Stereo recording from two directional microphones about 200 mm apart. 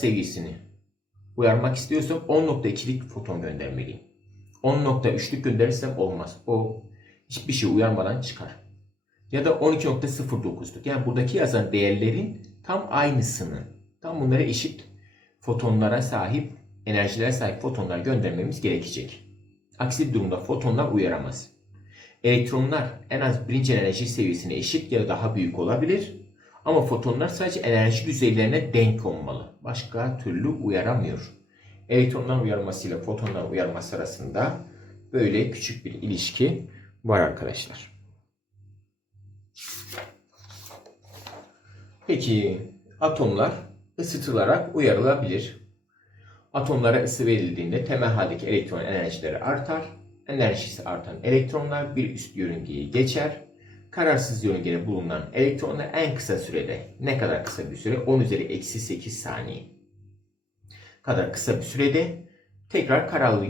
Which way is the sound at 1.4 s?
20° right (ahead or behind).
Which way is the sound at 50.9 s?
20° right (ahead or behind).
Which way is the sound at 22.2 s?
20° right (ahead or behind).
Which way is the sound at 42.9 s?
25° right (ahead or behind).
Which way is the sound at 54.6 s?
20° right (ahead or behind).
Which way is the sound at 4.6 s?
20° right (ahead or behind).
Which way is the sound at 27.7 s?
20° right (ahead or behind).